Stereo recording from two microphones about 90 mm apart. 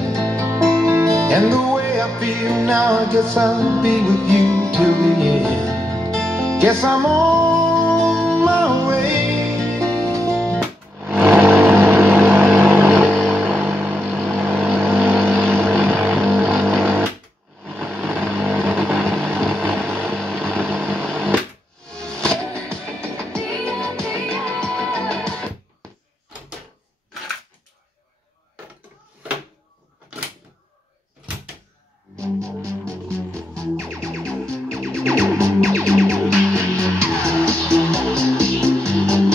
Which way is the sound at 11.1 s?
25° right (ahead or behind).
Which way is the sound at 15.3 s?
20° right (ahead or behind).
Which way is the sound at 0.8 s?
35° right (ahead or behind).